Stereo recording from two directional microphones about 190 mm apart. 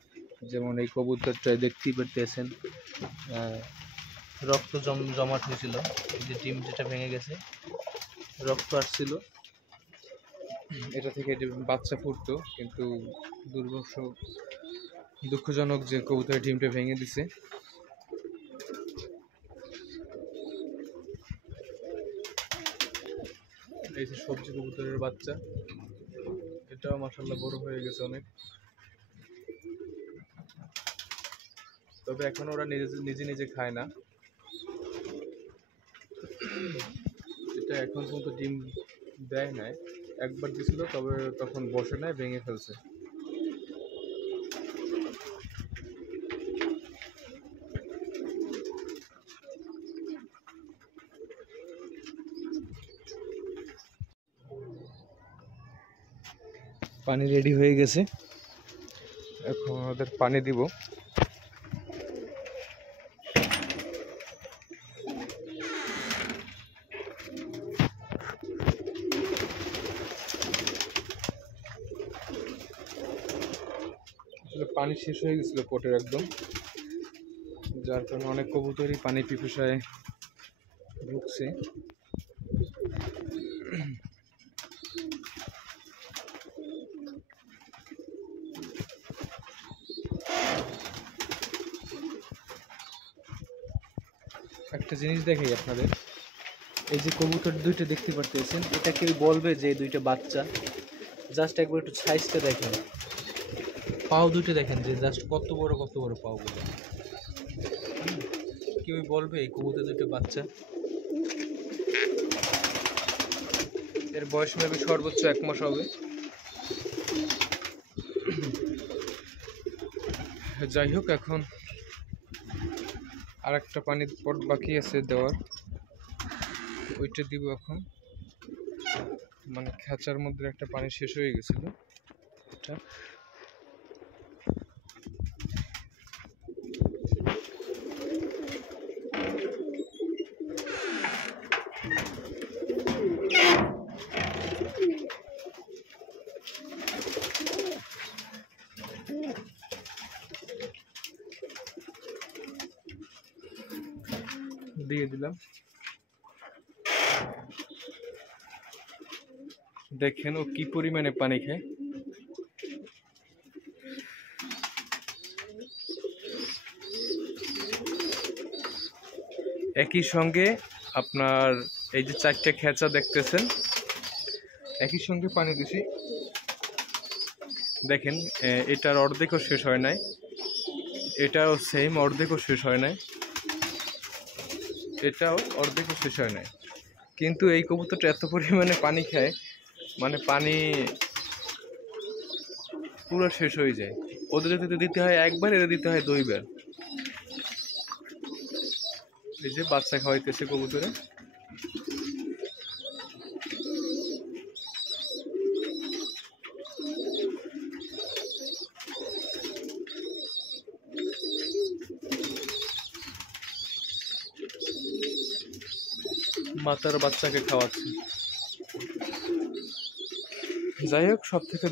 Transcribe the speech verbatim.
যেমন এই কবুতরটা দেখতেই পারতেছেন, রক্ত জম জমাট হয়েছিল, এই যে ডিম যেটা ভেঙে গেছে, রক্ত আসছিল, এটা থেকে বাচ্চা ফুটতো, কিন্তু দুর্ভাগ্য দুঃখজনক যে কবুতরের ডিমটা ভেঙে দিছে। এই যে সবজি কবুতরের বাচ্চা, এটাও মাশাআল্লাহ বড় হয়ে গেছে অনেক। তবে এখন ওরা নিজে নিজে নিজে খায় না, এটা এখন পর্যন্ত ডিম দেয় নাই, একবার দিছিল, তবে তখন বসে নাই, ভেঙে ফেলছে। পানি রেডি হয়ে গেছে, এখন ওদের পানি দিব। পানি শেষ হয়ে গেছিল পটের একদম, যার কারণে অনেক কবুতরই পানি পিপাসায় ভুগছে। একটা জিনিস দেখাই আপনাদের, এই যে কবুতর দুইটা দেখতে পারতেছেন, এটা কেউ বলবে যে দুইটা বাচ্চা? জাস্ট একবার একটু সাইজটা দেখেন, পাও দুটো দেখেন যে জাস্ট কত বড় কত বড় পাওগুলো। কেউ বলবে এই কবুতর দুটো বাচ্চা? এর বয়স মেবি সর্বোচ্চ এক মাস হবে। যাই হোক, এখন আর একটা পানির পট বাকি আছে দেওয়ার, ওইটা দিব এখন। মানে খাঁচার মধ্যে একটা পানি শেষ হয়ে গেছিল, এটা দিয়ে দিলাম। দেখেন ও কি পরিমাণে পানি খায়। একই সঙ্গে আপনার এই যে চারটা খেঁচা দেখতেছেন, একই সঙ্গে পানি দিছি। দেখেন এটার অর্ধেকও শেষ হয় নাই, এটাও সেম অর্ধেকও শেষ হয় নাই, এটাও অর্ধেকও শেষ হয় নাই। কিন্তু এই কবুতরটা এত পরিমাণে পানি খায়, মানে পানি পুরো শেষ হয়ে যায়। ওদের যদি দিতে হয় একবার, এদের দিতে হয় দুইবার। এই যে বাচ্চা খাওয়াইতেছে কবুতরে। মাতার বাচ্চাকে খাওয়াচ্ছে। যাই হোক, সব থেকে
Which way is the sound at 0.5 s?
20° right (ahead or behind).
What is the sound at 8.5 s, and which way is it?
Speech, 5° right (ahead or behind).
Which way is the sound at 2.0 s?
10° right (ahead or behind).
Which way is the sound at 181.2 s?
15° left (ahead or behind).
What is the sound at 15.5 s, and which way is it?
Speech, 15° right (ahead or behind).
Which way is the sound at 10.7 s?
20° right (ahead or behind).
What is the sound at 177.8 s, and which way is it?
Speech, 10° left (ahead or behind).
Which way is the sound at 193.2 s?
15° left (ahead or behind).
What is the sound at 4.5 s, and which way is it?
Speech, 10° right (ahead or behind).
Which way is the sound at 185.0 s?
20° left (ahead or behind).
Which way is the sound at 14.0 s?
35° right (ahead or behind).